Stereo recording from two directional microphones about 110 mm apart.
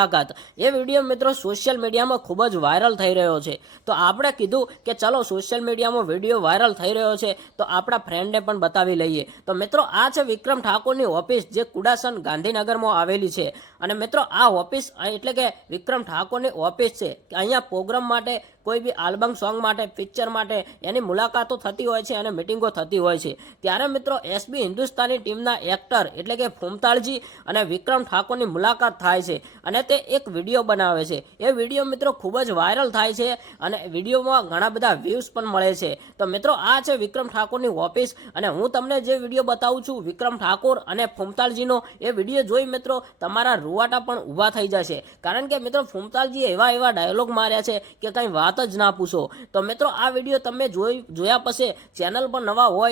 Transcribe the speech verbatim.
એ video મિત્રો social મીડિયામાં ખૂબ જ વાયરલ થઈ રહ્યો છે, તો આપણે કીધું કે ચલો સોશિયલ મીડિયામાં વિડીયો વાયરલ થઈ રહ્યો છે તો આપણા ફ્રેન્ડને પણ બતાવી લઈએ। તો મિત્રો આ છે વિક્રમ ઠાકોરની ઓફિસ, જે કુડાસન ગાંધીનગરમાં આવેલી છે। અને મિત્રો આ ઓફિસ એટલે કે વિક્રમ ઠાકોરની ઓફિસ છે કે અહીંયા પ્રોગ્રામ માટે, કોઈ બી આલ્બમ સોંગ માટે, પિક્ચર માટે એની મુલાકાતો થતી હોય છે અને મિટિંગો થતી હોય છે। ત્યારે મિત્રો એસબી હિન્દુસ્તાની ટીમના એક્ટર એટલે કે ફૂમતાળજી અને વિક્રમ ઠાકોરની મુલાકાત થાય છે અને તે એક વિડીયો બનાવે છે। એ વિડીયો મિત્રો ખૂબ જ વાયરલ થાય છે અને વિડીયોમાં ઘણા બધા વ્યૂઝ પણ મળે છે। તો મિત્રો આ છે વિક્રમ ઠાકોરની ઓફિસ અને હું તમને જે વિડીયો બતાવું છું વિક્રમ ઠાકોર અને ફૂમતાળજીનો, એ વિડીયો જોઈ મિત્રો તમારા રૂવાટા પણ ઊભા થઈ જશે, કારણ કે મિત્રો ફૂમતાળજીએ એવા એવા ડાયલોગ માર્યા છે કે કંઈ વાત જ ના પૂછો। તો મિત્રો આ વિડીયો તમે જોઈ જોયા પછી ચેનલ પર નવા હોય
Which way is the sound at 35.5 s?
30° right (ahead or behind).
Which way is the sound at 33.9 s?
40° right (ahead or behind).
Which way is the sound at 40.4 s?
45° right (ahead or behind).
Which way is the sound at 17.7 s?
35° right (ahead or behind).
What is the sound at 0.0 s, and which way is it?
Speech, 40° right (ahead or behind).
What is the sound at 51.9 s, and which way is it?
Speech, 30° right (ahead or behind).